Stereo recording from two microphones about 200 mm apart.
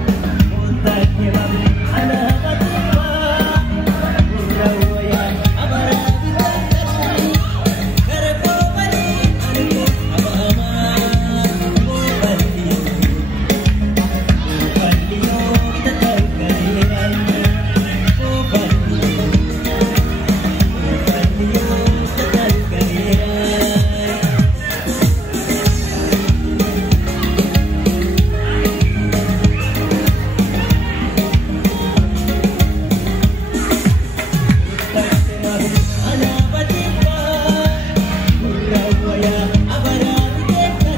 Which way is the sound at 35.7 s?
35° right (ahead or behind).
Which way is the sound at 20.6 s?
35° right (ahead or behind).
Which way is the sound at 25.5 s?
30° right (ahead or behind).